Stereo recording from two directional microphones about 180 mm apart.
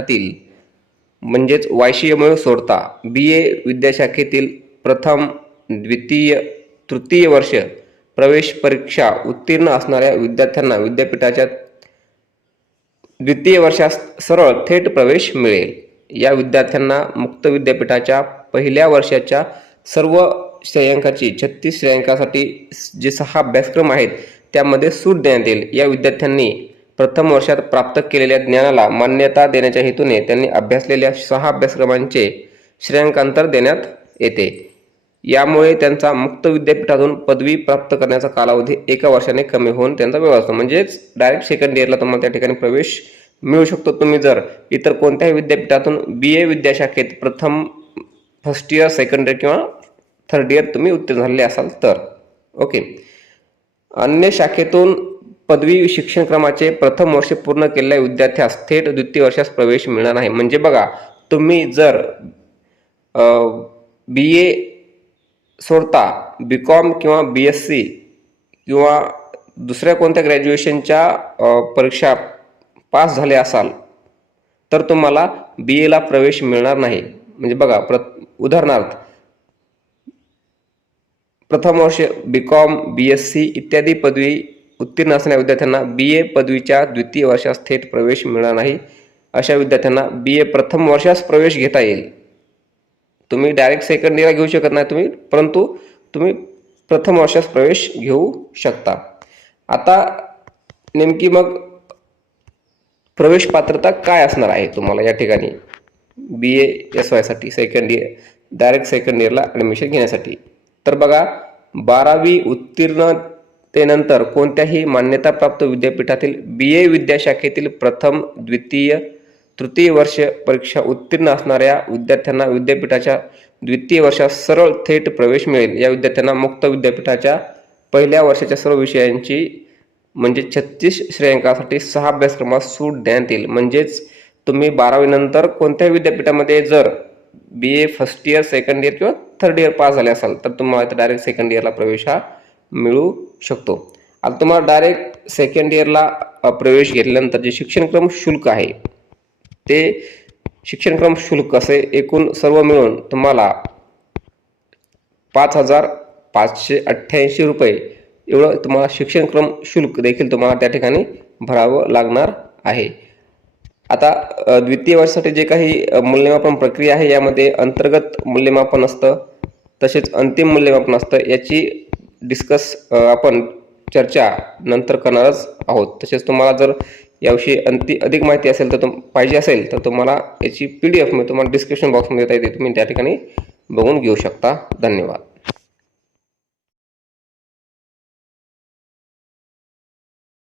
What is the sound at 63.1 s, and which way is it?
Speech, 5° right (ahead or behind).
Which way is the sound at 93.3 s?
Centre (ahead or behind).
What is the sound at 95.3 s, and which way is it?
Speech, 5° right (ahead or behind).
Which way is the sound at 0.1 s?
15° right (ahead or behind).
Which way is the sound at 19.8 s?
25° right (ahead or behind).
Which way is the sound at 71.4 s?
Centre (ahead or behind).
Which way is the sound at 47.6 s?
5° right (ahead or behind).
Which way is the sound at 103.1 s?
5° right (ahead or behind).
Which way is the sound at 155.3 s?
10° right (ahead or behind).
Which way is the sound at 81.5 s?
10° right (ahead or behind).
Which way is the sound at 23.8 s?
10° right (ahead or behind).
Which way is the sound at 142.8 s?
15° right (ahead or behind).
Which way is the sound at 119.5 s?
Centre (ahead or behind).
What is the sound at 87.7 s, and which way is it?
A man's voice, 15° right (ahead or behind).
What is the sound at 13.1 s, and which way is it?
A man's voice, 10° right (ahead or behind).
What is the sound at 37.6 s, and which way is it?
Speech, 20° right (ahead or behind).